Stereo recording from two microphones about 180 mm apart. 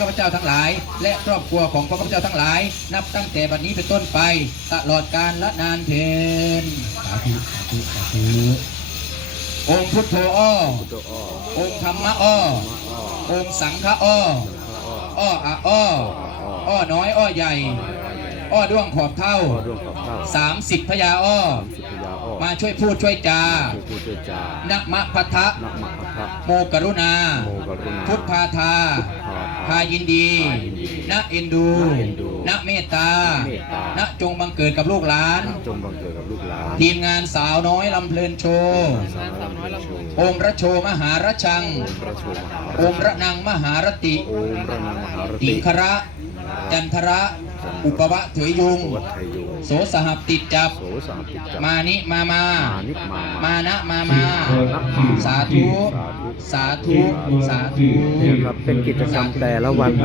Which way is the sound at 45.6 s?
40° left (ahead or behind).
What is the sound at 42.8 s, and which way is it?
Speech, 40° left (ahead or behind).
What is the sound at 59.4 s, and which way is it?
Speech, 10° right (ahead or behind).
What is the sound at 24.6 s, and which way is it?
Speech, 40° left (ahead or behind).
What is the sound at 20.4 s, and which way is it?
Speech, 40° left (ahead or behind).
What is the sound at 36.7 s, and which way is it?
Speech, 40° left (ahead or behind).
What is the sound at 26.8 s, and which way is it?
Speech, 40° left (ahead or behind).